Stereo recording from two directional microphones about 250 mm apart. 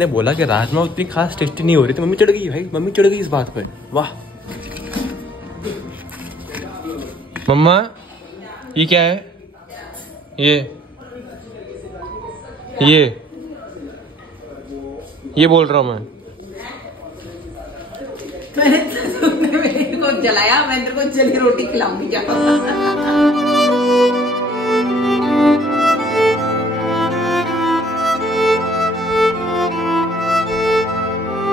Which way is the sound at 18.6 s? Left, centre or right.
Centre.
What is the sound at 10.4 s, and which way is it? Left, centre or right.
A man's voice, centre.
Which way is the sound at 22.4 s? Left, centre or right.
Centre.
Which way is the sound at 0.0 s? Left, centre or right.
Centre.